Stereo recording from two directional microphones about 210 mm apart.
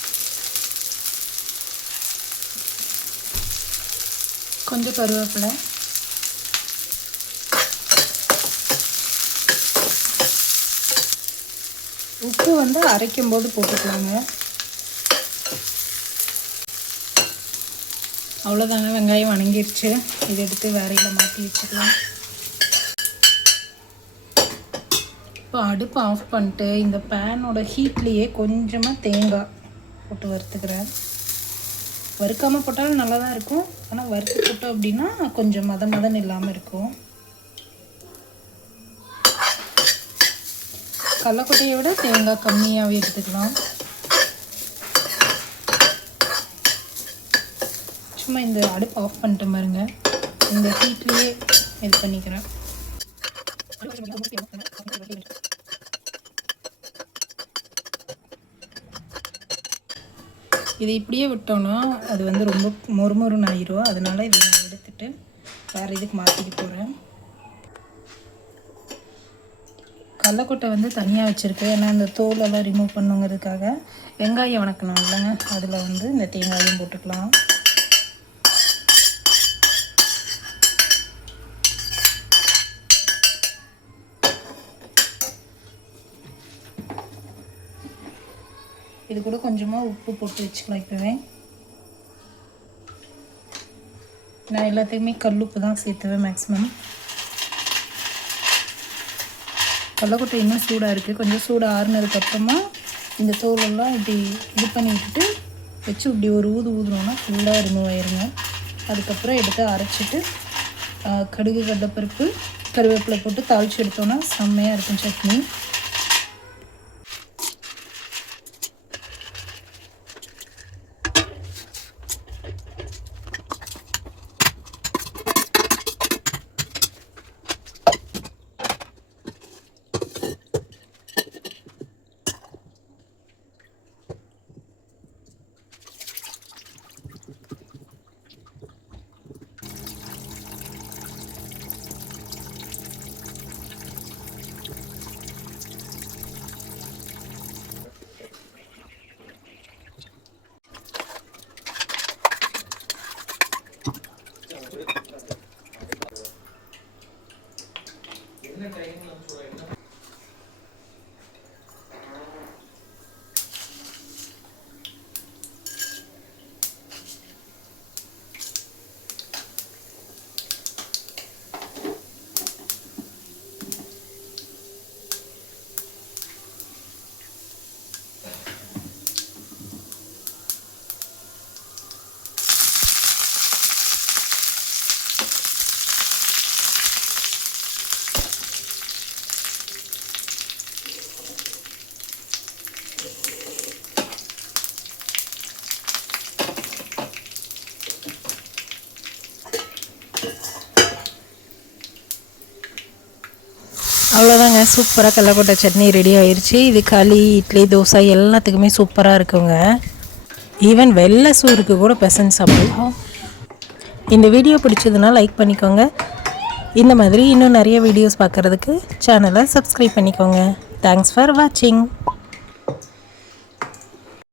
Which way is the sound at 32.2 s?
25° right (ahead or behind).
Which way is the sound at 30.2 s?
25° right (ahead or behind).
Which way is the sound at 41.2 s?
25° right (ahead or behind).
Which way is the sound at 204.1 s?
30° left (ahead or behind).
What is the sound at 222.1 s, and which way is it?
Music, centre (ahead or behind).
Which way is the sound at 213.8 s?
25° left (ahead or behind).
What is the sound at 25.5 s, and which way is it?
A woman's voice, 20° right (ahead or behind).